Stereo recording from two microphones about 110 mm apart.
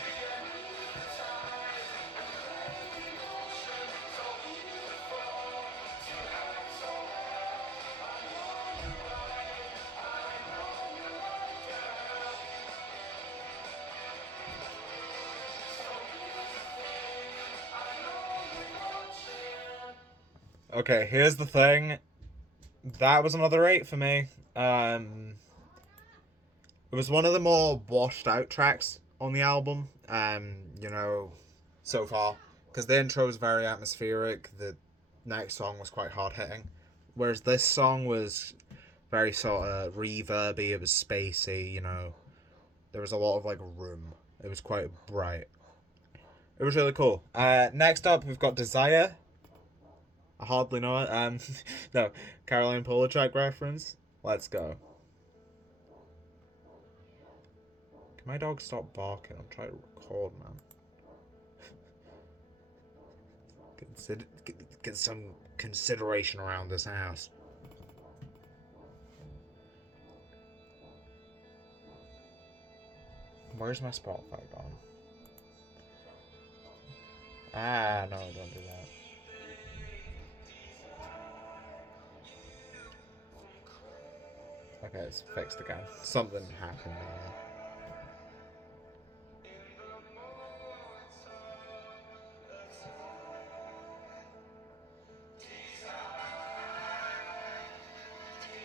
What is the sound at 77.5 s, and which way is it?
Speech, 20° right (ahead or behind).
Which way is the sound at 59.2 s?
25° right (ahead or behind).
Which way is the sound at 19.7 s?
15° left (ahead or behind).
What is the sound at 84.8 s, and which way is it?
Speech, 20° right (ahead or behind).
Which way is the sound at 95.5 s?
15° left (ahead or behind).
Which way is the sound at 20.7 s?
25° right (ahead or behind).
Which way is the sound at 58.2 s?
25° right (ahead or behind).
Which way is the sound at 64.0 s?
20° right (ahead or behind).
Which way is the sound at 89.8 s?
15° left (ahead or behind).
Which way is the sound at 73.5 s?
20° right (ahead or behind).